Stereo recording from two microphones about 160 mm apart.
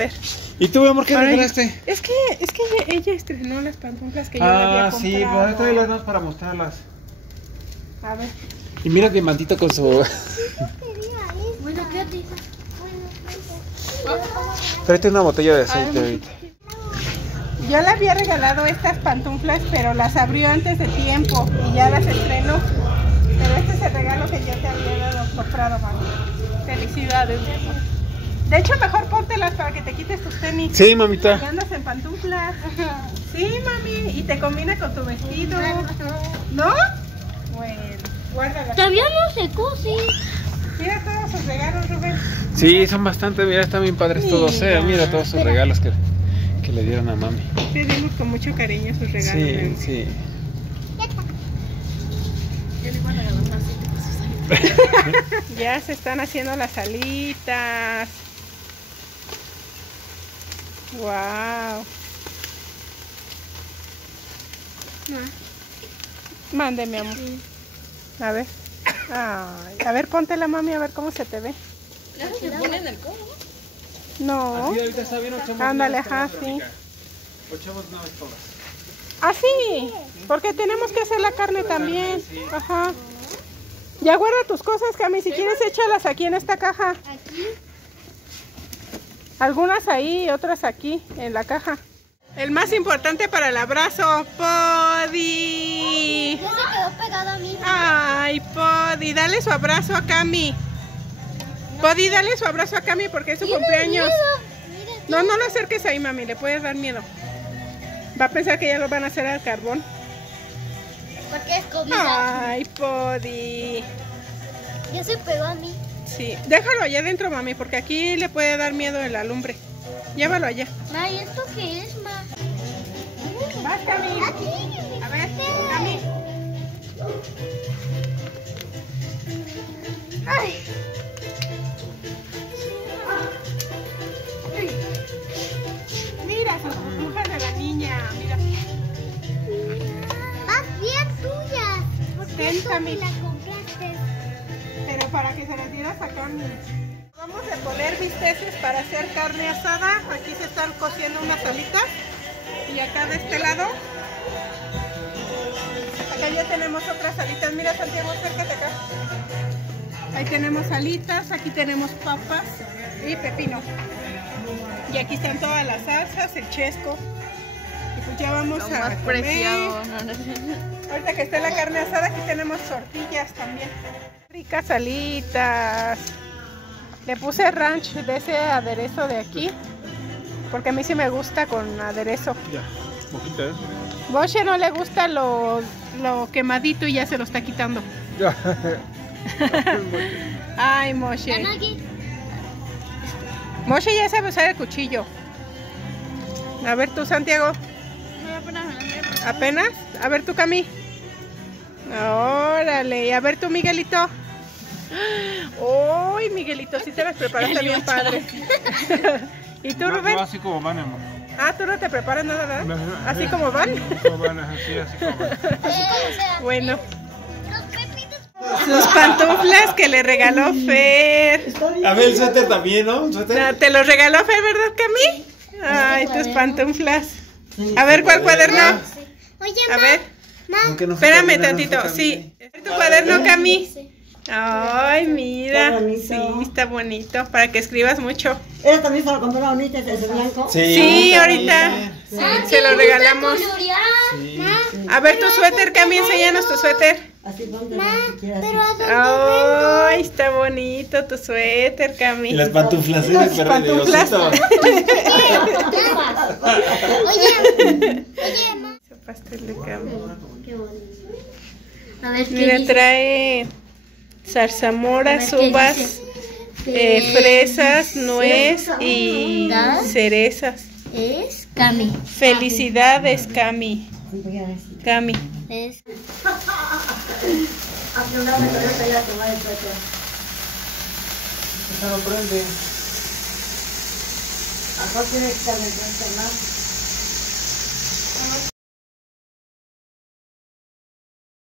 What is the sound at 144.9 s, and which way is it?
Music, 40° right (ahead or behind).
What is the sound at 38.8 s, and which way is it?
Speech, 40° right (ahead or behind).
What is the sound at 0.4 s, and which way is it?
Speech, 40° left (ahead or behind).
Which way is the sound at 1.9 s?
15° right (ahead or behind).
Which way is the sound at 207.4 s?
45° right (ahead or behind).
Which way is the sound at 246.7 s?
Centre (ahead or behind).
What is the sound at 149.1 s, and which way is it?
Speech, 30° right (ahead or behind).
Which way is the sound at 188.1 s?
20° left (ahead or behind).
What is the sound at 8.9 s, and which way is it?
Speech, 50° right (ahead or behind).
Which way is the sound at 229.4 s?
90° left.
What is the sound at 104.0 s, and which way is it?
Speech, 15° right (ahead or behind).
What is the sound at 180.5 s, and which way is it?
Speech, 5° left (ahead or behind).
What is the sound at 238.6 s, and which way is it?
A woman's voice, 45° right (ahead or behind).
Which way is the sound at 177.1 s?
5° left (ahead or behind).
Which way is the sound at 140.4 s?
20° left (ahead or behind).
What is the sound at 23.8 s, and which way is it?
Vehicle, 25° right (ahead or behind).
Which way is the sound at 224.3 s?
Centre (ahead or behind).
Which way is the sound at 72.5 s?
65° left (ahead or behind).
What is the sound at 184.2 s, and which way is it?
Speech, centre (ahead or behind).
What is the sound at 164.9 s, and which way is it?
A woman's voice, 45° left (ahead or behind).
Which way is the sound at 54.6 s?
70° right (ahead or behind).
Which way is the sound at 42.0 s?
15° right (ahead or behind).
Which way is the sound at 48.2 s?
85° right.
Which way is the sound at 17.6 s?
20° right (ahead or behind).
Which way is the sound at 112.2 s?
10° left (ahead or behind).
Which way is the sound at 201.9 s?
5° left (ahead or behind).